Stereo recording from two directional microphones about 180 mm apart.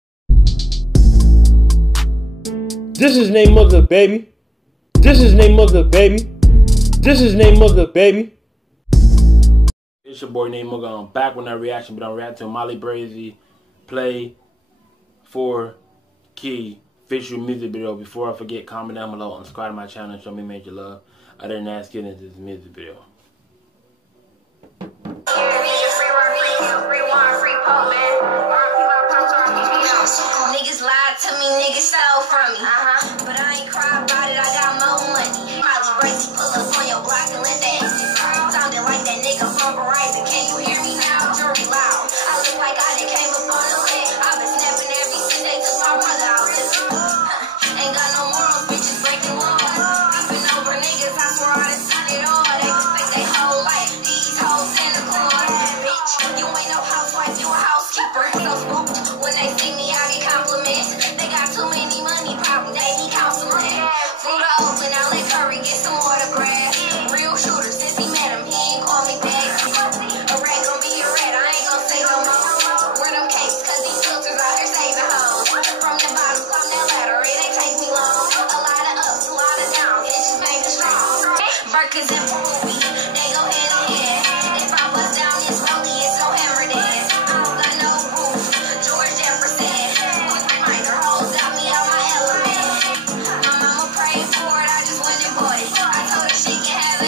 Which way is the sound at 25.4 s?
25° right (ahead or behind).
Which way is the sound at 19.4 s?
Centre (ahead or behind).